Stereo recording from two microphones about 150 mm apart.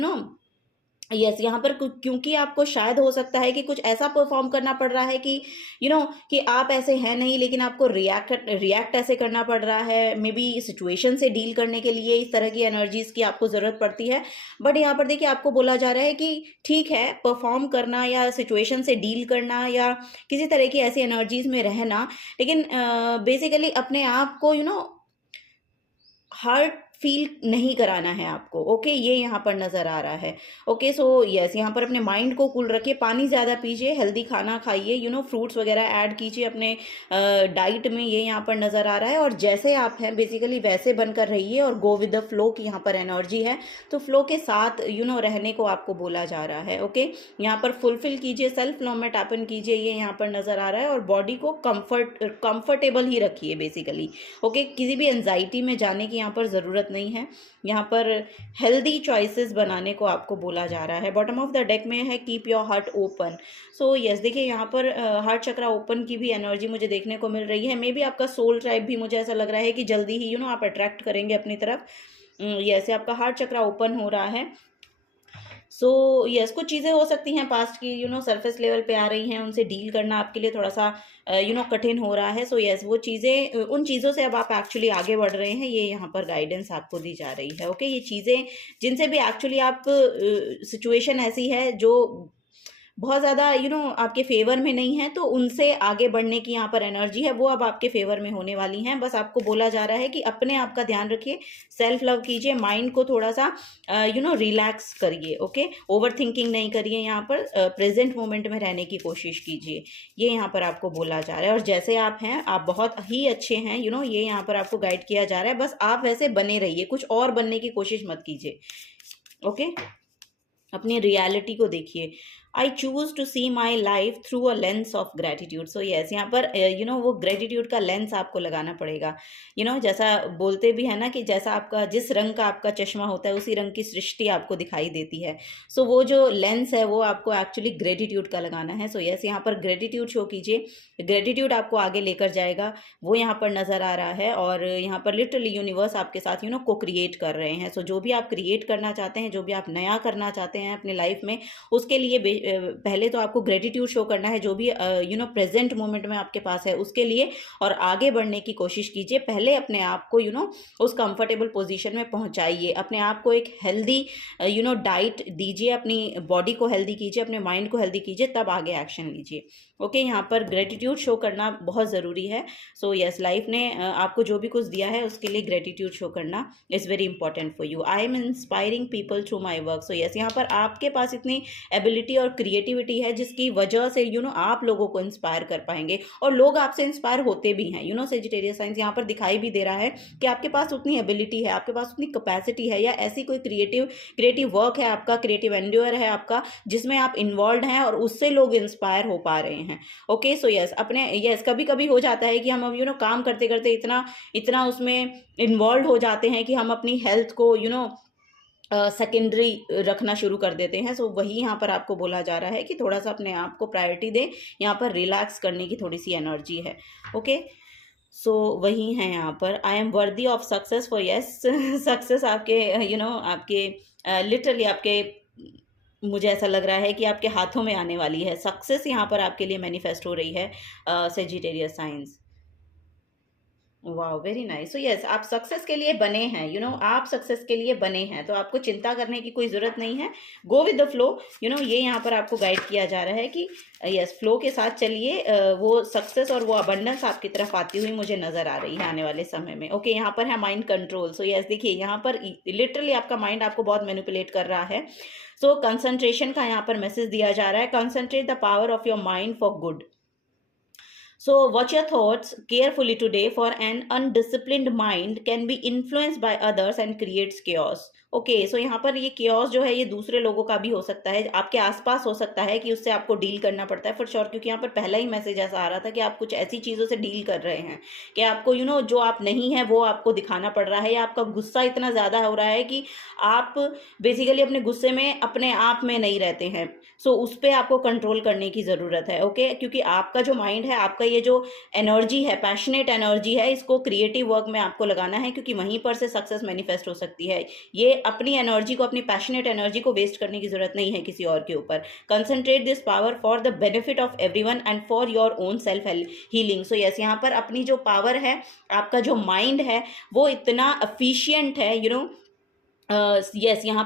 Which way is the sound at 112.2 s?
35° left (ahead or behind).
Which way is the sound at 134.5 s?
35° left (ahead or behind).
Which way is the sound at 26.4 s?
35° left (ahead or behind).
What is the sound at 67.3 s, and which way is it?
A woman's voice, 40° left (ahead or behind).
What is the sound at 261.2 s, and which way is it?
Speech, 45° left (ahead or behind).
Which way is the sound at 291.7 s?
40° left (ahead or behind).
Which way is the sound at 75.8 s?
45° left (ahead or behind).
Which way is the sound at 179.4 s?
45° left (ahead or behind).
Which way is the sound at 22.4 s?
40° left (ahead or behind).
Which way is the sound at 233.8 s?
50° left (ahead or behind).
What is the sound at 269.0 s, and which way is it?
Speech, 45° left (ahead or behind).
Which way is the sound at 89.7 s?
40° left (ahead or behind).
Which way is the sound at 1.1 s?
30° left (ahead or behind).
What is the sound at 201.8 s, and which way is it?
A woman's voice, 35° left (ahead or behind).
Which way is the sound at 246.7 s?
45° left (ahead or behind).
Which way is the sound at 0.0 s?
30° left (ahead or behind).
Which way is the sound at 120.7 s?
40° left (ahead or behind).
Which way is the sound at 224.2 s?
45° left (ahead or behind).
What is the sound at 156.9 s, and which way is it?
Speech, 35° left (ahead or behind).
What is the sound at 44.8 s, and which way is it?
Speech, 35° left (ahead or behind).